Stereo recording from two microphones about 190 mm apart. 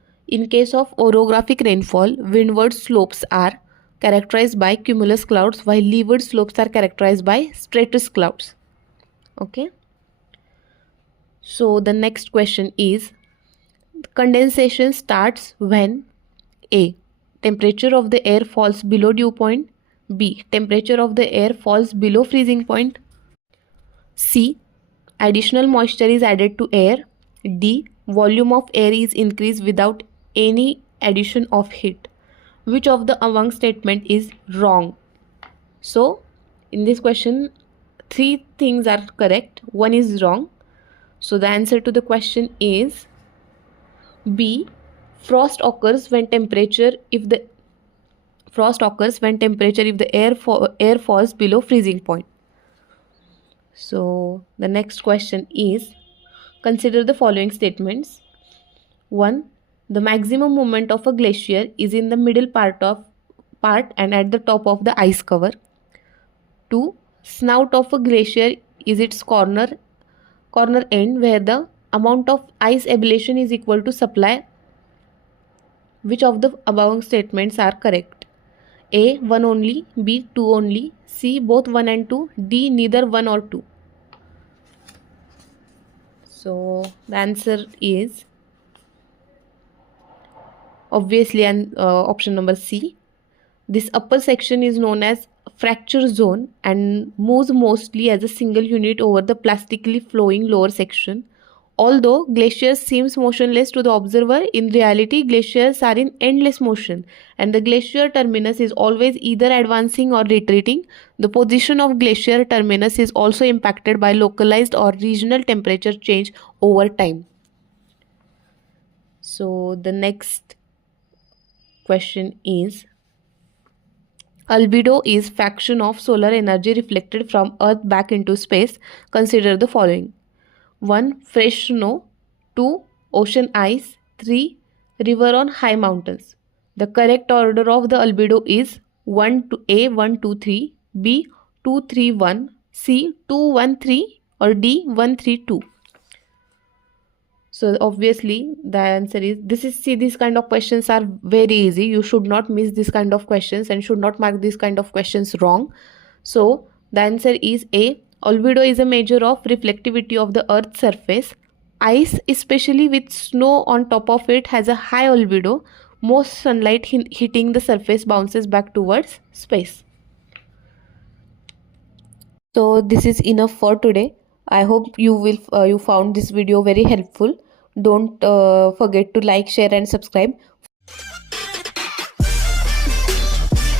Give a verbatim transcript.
In case of orographic rainfall, windward slopes are characterized by cumulus clouds, while leeward slopes are characterized by stratus clouds. Okay. So the next question is, condensation starts when A. temperature of the air falls below dew point, B. temperature of the air falls below freezing point, C. additional moisture is added to air, D. volume of air is increased without any addition of heat. Which of the above statement is wrong? So in this question three things are correct, one is wrong. So the answer to the question is B. Frost occurs when temperature if the frost occurs when temperature if the air for, air falls below freezing point. So the next question is, consider the following statements. one. The maximum movement of a glacier is in the middle part of part and at the top of the ice cover. two. Snout of a glacier is its corner corner end where the amount of ice ablation is equal to supply. Which of the above statements are correct? A. one only, B. two only, C. both one and two, D. neither one or two. So the answer is obviously an uh, option number C. This upper section is known as fracture zone and moves mostly as a single unit over the plastically flowing lower section. Although glaciers seems motionless to the observer, in reality glaciers are in endless motion and the glacier terminus is always either advancing or retreating. The position of glacier terminus is also impacted by localized or regional temperature change over time. So the next question is, albedo is fraction of solar energy reflected from Earth back into space. Consider the following. one. Fresh snow, two. Ocean ice, three. River on high mountains. The correct order of the albedo is one to A one two three, B two three one, C two one three or D one three two. So obviously the answer is, this is, see, these kind of questions are very easy. You should not miss this kind of questions and should not mark these kind of questions wrong. So the answer is A. Albedo is a measure of reflectivity of the Earth's surface. Ice, especially with snow on top of it, has a high albedo. Most sunlight hitting the surface bounces back towards space. So this is enough for today. I hope you will uh, you found this video very helpful. Don't uh, forget to like, share and subscribe.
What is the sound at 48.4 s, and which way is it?
Speech, 55° right (ahead or behind).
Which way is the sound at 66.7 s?
50° right (ahead or behind).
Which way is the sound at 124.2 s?
60° right (ahead or behind).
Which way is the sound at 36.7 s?
50° right (ahead or behind).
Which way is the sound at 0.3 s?
55° right (ahead or behind).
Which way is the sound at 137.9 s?
55° right (ahead or behind).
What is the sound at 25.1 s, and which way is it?
Speech, 65° right (ahead or behind).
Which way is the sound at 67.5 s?
50° right (ahead or behind).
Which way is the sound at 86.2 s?
65° right (ahead or behind).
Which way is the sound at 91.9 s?
55° right (ahead or behind).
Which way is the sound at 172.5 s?
50° right (ahead or behind).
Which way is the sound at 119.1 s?
50° right (ahead or behind).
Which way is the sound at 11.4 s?
50° right (ahead or behind).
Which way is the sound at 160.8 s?
65° right (ahead or behind).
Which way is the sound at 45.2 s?
55° right (ahead or behind).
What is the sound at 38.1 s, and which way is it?
Speech, 60° right (ahead or behind).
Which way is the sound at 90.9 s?
55° right (ahead or behind).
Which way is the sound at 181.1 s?
Centre (ahead or behind).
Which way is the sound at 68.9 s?
55° right (ahead or behind).